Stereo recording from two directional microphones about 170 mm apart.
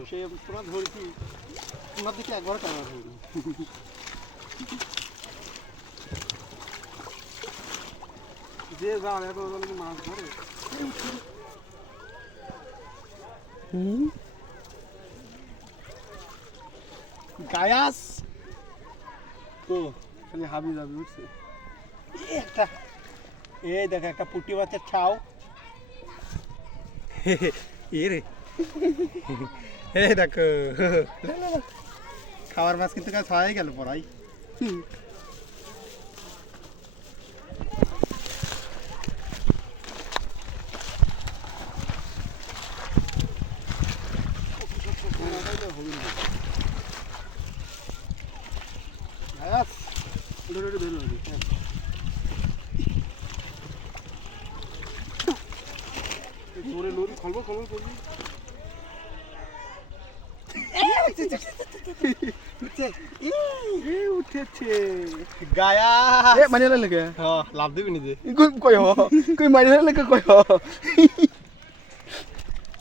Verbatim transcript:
সে তোমার ধরেছি তোমার দিকে একবার টানা ধরিনি যে যাবে এত মাছ ধরে গায়াস তো খালি হাবি যাবে উঠছে একটা এই দেখ একটা পুঁটি মাছের ছাও এ রে এই দেখো খাবার মাছ কিন্তু কাজ হয়ে গেল পড়াই মানে লাগে লাভ দিবি নিজে কই কই মারি লাগে কই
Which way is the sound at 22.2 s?
40° left (ahead or behind).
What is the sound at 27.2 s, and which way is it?
Speech, 75° left (ahead or behind).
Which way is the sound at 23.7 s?
50° left (ahead or behind).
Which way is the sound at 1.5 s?
25° left (ahead or behind).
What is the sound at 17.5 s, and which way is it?
Speech, 45° left (ahead or behind).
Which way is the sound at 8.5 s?
15° left (ahead or behind).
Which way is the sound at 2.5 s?
35° left (ahead or behind).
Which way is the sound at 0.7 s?
20° left (ahead or behind).